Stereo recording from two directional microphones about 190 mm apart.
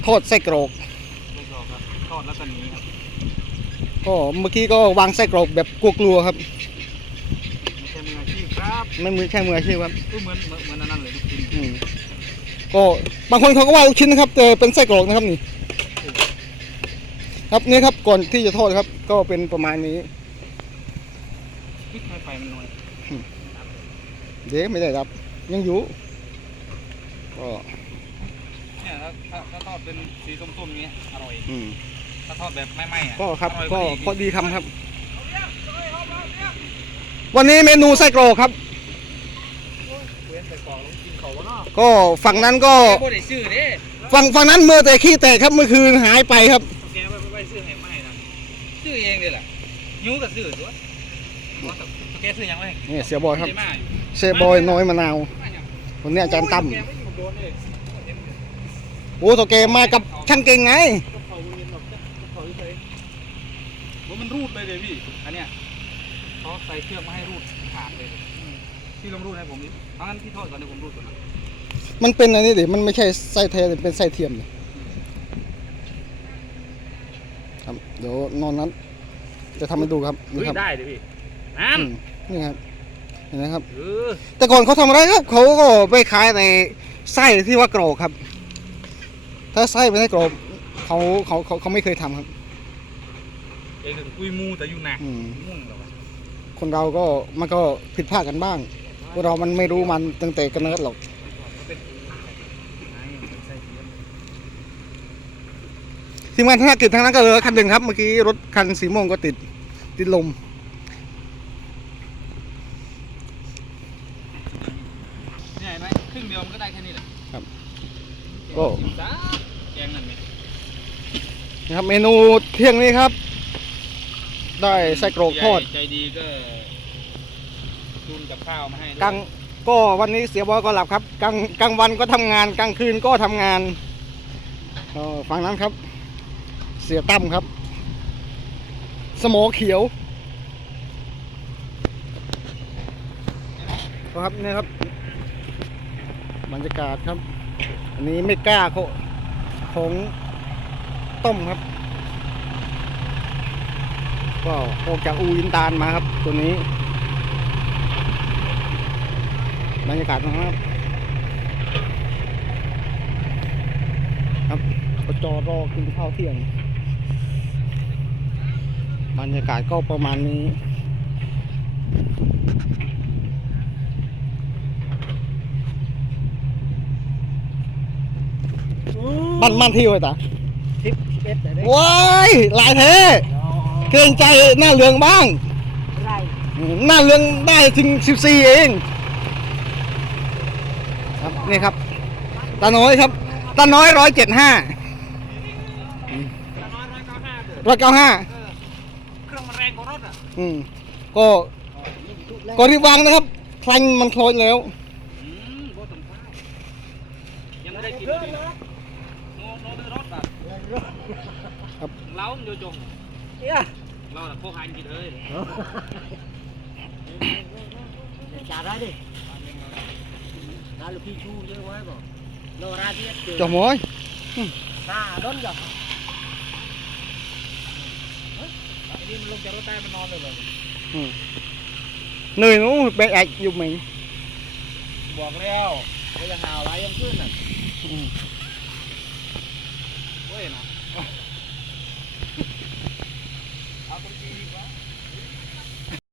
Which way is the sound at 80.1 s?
10° left (ahead or behind).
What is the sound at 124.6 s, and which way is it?
Speech, 15° left (ahead or behind).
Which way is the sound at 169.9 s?
35° left (ahead or behind).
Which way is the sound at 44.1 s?
25° left (ahead or behind).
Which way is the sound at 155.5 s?
15° left (ahead or behind).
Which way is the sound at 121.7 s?
15° left (ahead or behind).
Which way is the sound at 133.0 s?
10° left (ahead or behind).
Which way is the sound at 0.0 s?
25° left (ahead or behind).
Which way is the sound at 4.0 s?
10° left (ahead or behind).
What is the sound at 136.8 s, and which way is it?
Speech, 15° left (ahead or behind).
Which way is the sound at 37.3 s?
10° left (ahead or behind).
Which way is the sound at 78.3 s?
25° left (ahead or behind).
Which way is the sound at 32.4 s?
15° left (ahead or behind).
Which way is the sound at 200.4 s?
30° left (ahead or behind).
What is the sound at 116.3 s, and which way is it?
Speech, 15° left (ahead or behind).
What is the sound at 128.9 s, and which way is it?
Speech, 5° left (ahead or behind).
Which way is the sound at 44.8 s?
25° left (ahead or behind).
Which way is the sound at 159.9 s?
10° left (ahead or behind).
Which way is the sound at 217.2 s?
5° left (ahead or behind).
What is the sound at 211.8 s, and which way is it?
Vehicle, centre (ahead or behind).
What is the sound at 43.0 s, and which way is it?
Speech, 65° left (ahead or behind).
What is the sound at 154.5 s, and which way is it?
Speech, 5° left (ahead or behind).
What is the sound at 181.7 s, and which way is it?
A man's voice, 30° left (ahead or behind).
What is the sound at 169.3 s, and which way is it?
Speech, 15° left (ahead or behind).